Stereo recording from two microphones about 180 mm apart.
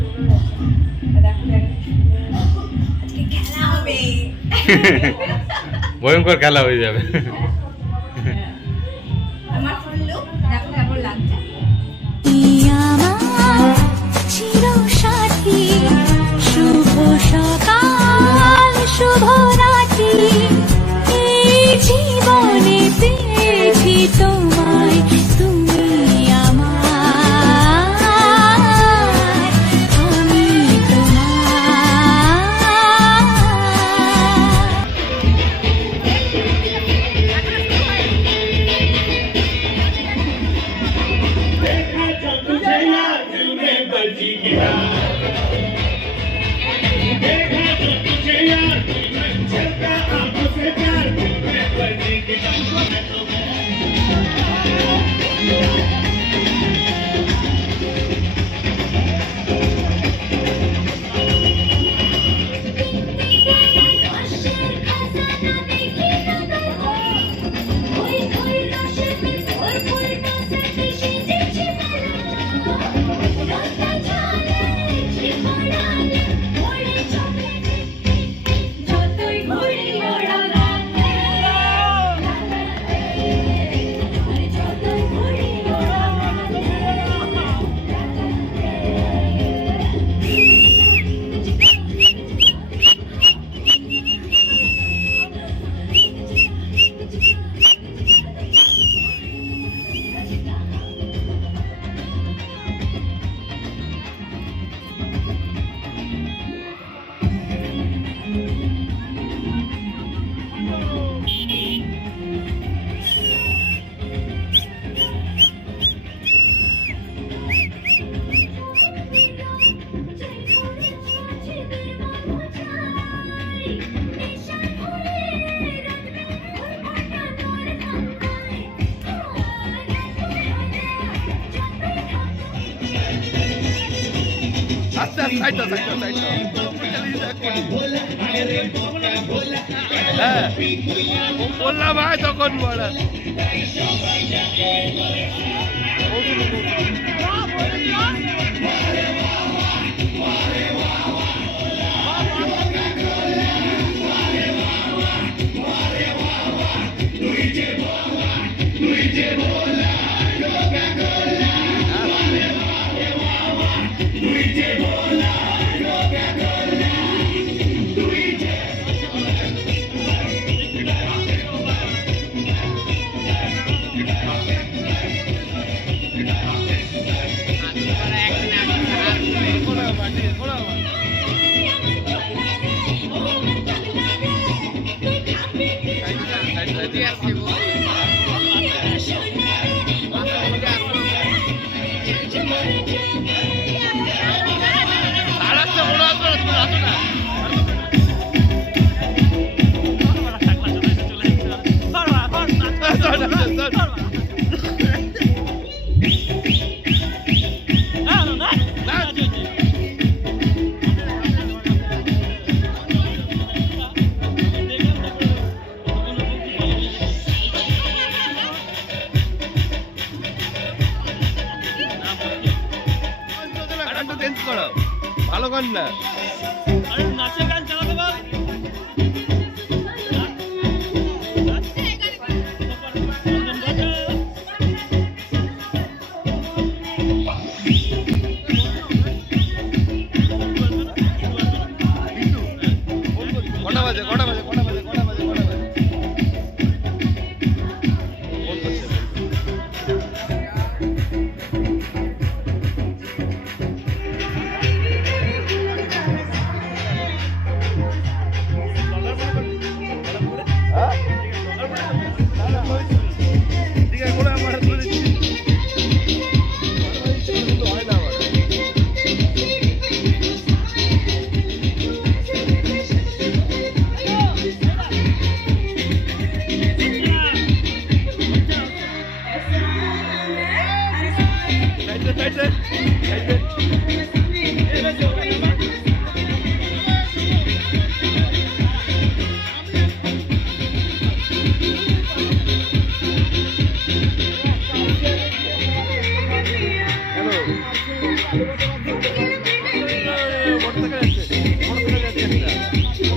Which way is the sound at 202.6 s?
Centre (ahead or behind).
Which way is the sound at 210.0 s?
70° right (ahead or behind).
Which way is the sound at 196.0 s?
Centre (ahead or behind).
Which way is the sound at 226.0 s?
75° right (ahead or behind).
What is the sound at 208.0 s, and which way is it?
Music, 20° right (ahead or behind).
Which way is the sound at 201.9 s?
15° right (ahead or behind).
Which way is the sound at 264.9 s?
50° right (ahead or behind).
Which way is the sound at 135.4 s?
Centre (ahead or behind).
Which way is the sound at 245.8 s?
75° right (ahead or behind).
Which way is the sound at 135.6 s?
70° right (ahead or behind).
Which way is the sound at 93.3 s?
10° left (ahead or behind).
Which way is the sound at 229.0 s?
85° right.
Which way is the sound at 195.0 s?
60° right (ahead or behind).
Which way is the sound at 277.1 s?
55° right (ahead or behind).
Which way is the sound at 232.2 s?
75° right (ahead or behind).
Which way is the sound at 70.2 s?
60° right (ahead or behind).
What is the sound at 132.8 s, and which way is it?
Music, 65° right (ahead or behind).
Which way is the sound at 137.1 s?
70° right (ahead or behind).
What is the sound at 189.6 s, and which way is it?
Music, 70° right (ahead or behind).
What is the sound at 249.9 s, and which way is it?
Music, 65° right (ahead or behind).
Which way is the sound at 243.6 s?
5° right (ahead or behind).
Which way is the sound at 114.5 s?
15° left (ahead or behind).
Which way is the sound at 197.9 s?
70° right (ahead or behind).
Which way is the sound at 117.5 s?
15° left (ahead or behind).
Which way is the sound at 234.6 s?
75° right (ahead or behind).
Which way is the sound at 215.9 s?
75° right (ahead or behind).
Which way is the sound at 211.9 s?
70° right (ahead or behind).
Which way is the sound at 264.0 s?
10° right (ahead or behind).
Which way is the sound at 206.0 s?
65° right (ahead or behind).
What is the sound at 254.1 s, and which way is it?
Music, 70° right (ahead or behind).